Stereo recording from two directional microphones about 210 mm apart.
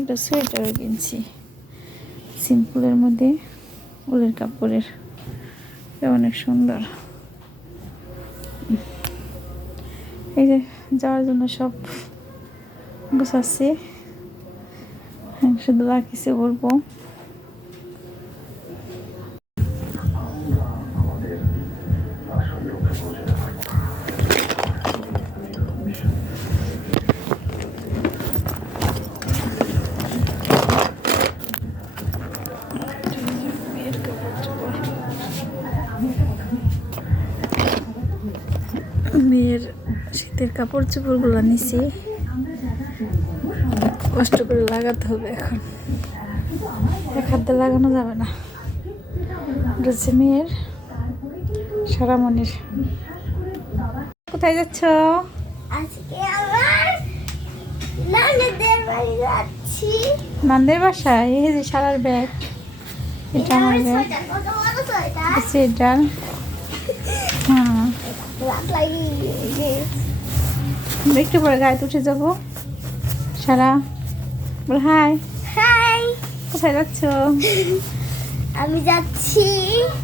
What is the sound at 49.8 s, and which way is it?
A woman's voice, centre (ahead or behind).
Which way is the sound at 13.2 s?
Centre (ahead or behind).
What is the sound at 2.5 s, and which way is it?
Speech, 10° right (ahead or behind).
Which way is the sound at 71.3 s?
5° left (ahead or behind).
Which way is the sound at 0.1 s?
5° left (ahead or behind).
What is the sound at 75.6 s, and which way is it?
Child singing, 10° left (ahead or behind).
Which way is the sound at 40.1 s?
10° left (ahead or behind).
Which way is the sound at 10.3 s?
5° left (ahead or behind).